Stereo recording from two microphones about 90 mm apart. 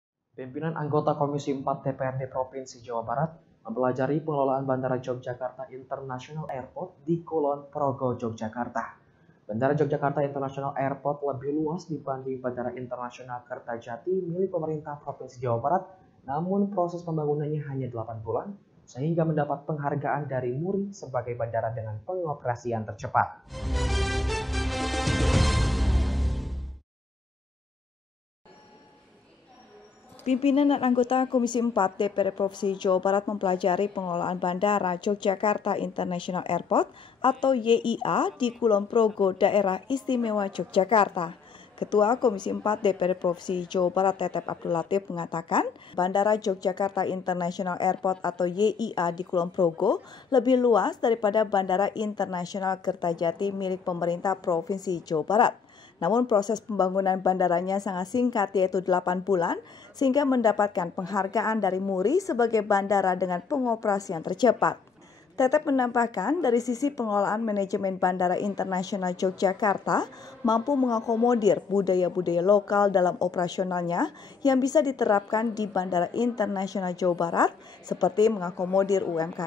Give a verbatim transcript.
Pimpinan anggota Komisi empat D P R D Provinsi Jawa Barat mempelajari pengelolaan Bandara Yogyakarta International Airport di Kulon Progo, Yogyakarta. Bandara Yogyakarta International Airport lebih luas dibanding Bandara Internasional Kertajati milik pemerintah Provinsi Jawa Barat, namun proses pembangunannya hanya delapan bulan, sehingga mendapat penghargaan dari M U R I sebagai bandara dengan pengoperasian tercepat. Pimpinan dan anggota Komisi empat D P R D Provinsi Jawa Barat mempelajari pengelolaan Bandara Yogyakarta International Airport atau Y I A di Kulon Progo, Daerah Istimewa Yogyakarta. Ketua Komisi empat D P R D Provinsi Jawa Barat Tetep Abdul Latif mengatakan, Bandara Yogyakarta International Airport atau Y I A di Kulon Progo lebih luas daripada Bandara Internasional Kertajati milik pemerintah Provinsi Jawa Barat. Namun proses pembangunan bandaranya sangat singkat, yaitu delapan bulan, sehingga mendapatkan penghargaan dari M U R I sebagai bandara dengan pengoperasian tercepat. Tetep menambahkan, dari sisi pengelolaan manajemen Bandara Internasional Yogyakarta mampu mengakomodir budaya-budaya lokal dalam operasionalnya yang bisa diterapkan di Bandara Internasional Jawa Barat, seperti mengakomodir U M K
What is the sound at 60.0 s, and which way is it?
A woman's voice, 45° left (ahead or behind).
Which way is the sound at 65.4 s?
40° left (ahead or behind).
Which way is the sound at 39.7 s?
55° left (ahead or behind).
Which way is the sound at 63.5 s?
30° left (ahead or behind).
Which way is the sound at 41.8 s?
60° left (ahead or behind).